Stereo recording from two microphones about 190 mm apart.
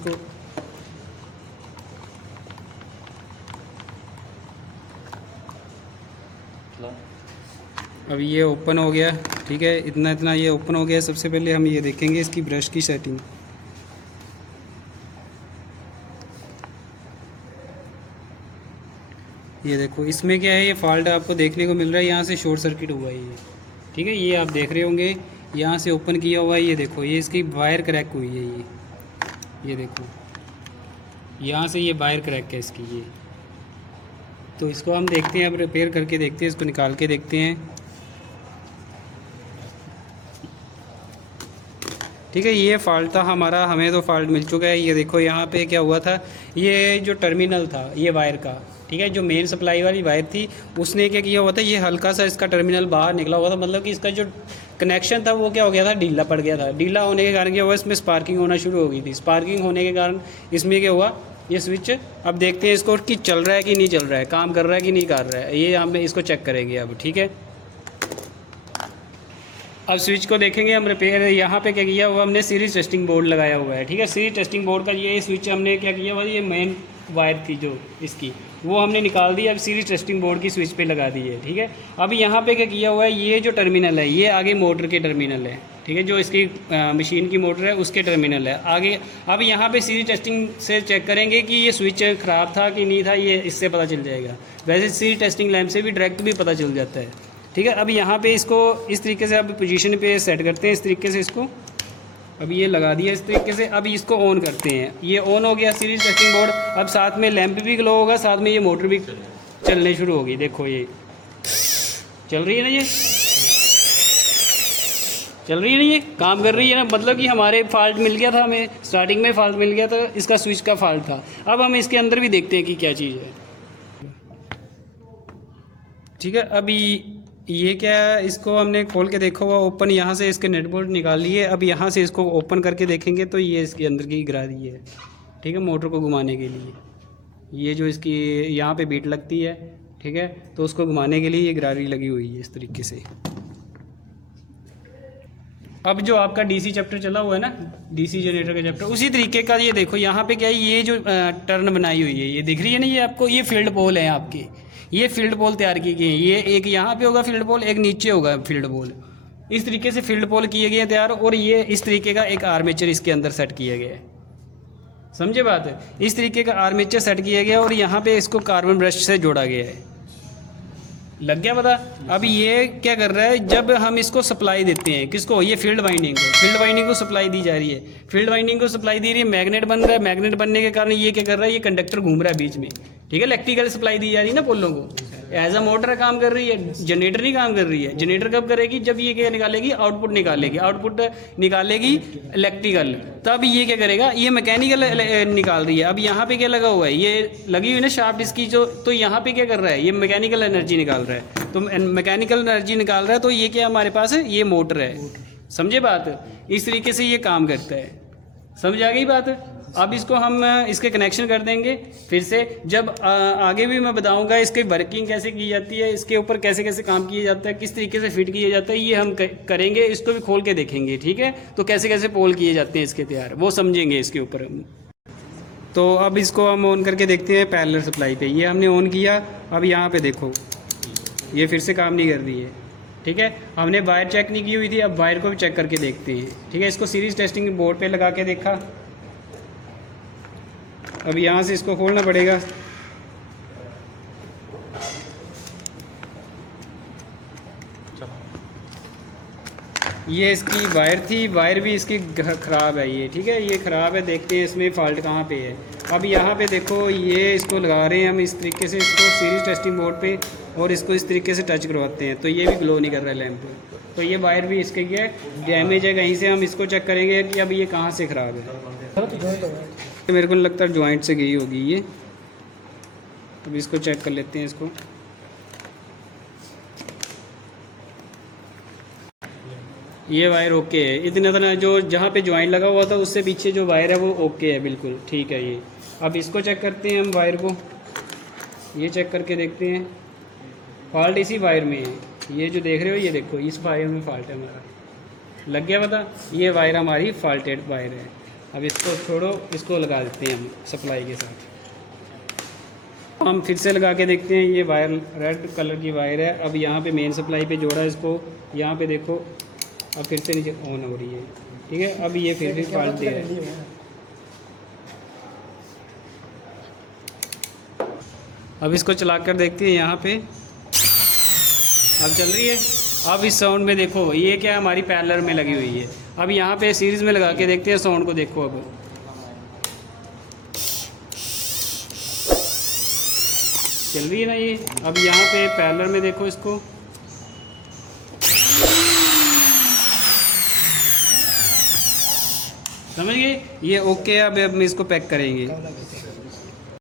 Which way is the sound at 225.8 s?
75° left (ahead or behind).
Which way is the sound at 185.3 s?
65° left (ahead or behind).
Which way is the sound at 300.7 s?
50° left (ahead or behind).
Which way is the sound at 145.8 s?
70° left (ahead or behind).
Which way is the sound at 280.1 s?
80° left.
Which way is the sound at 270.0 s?
70° left (ahead or behind).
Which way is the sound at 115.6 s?
35° left (ahead or behind).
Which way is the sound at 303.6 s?
55° left (ahead or behind).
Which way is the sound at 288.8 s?
60° left (ahead or behind).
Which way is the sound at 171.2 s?
50° left (ahead or behind).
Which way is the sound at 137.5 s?
65° left (ahead or behind).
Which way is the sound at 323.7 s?
50° left (ahead or behind).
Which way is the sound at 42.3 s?
55° left (ahead or behind).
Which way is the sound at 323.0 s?
65° left (ahead or behind).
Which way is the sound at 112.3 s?
45° left (ahead or behind).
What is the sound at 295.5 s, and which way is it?
A man's voice, 70° left (ahead or behind).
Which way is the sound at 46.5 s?
45° left (ahead or behind).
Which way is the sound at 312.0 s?
45° left (ahead or behind).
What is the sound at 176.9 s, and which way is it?
A man's voice, 60° left (ahead or behind).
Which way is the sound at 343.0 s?
40° left (ahead or behind).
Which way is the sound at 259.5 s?
70° left (ahead or behind).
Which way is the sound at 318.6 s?
55° left (ahead or behind).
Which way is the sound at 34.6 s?
50° left (ahead or behind).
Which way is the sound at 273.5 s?
70° left (ahead or behind).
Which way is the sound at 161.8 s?
65° left (ahead or behind).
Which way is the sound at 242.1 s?
65° left (ahead or behind).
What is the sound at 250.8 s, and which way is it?
Speech, 70° left (ahead or behind).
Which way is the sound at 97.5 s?
50° left (ahead or behind).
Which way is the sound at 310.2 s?
55° left (ahead or behind).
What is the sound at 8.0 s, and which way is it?
A man's voice, 70° left (ahead or behind).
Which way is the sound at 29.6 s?
55° left (ahead or behind).